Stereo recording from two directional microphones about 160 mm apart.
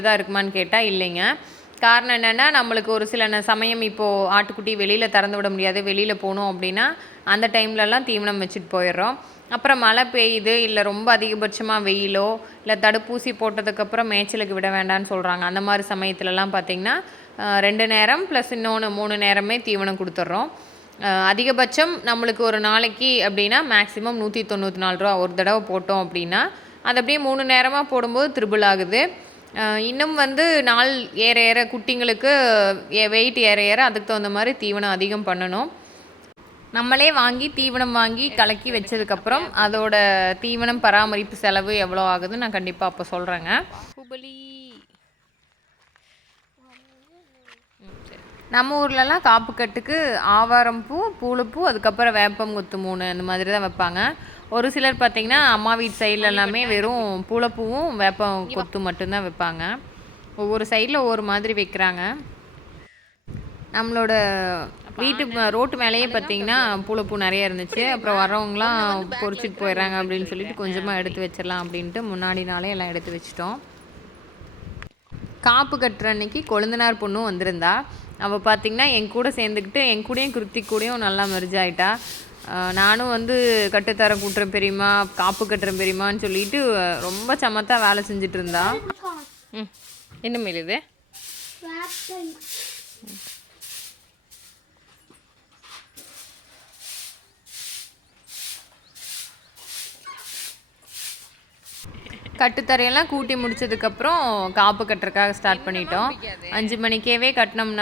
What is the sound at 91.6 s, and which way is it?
Child singing, 15° left (ahead or behind).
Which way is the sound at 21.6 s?
Centre (ahead or behind).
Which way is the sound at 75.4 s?
25° left (ahead or behind).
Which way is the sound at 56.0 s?
10° right (ahead or behind).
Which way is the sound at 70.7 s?
15° left (ahead or behind).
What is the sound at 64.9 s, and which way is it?
A woman's voice, 10° left (ahead or behind).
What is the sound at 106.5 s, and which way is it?
Speech, 15° left (ahead or behind).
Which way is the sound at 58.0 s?
10° left (ahead or behind).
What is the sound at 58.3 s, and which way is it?
Speech, 15° right (ahead or behind).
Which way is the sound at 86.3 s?
10° left (ahead or behind).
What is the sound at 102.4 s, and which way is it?
Speech, 20° left (ahead or behind).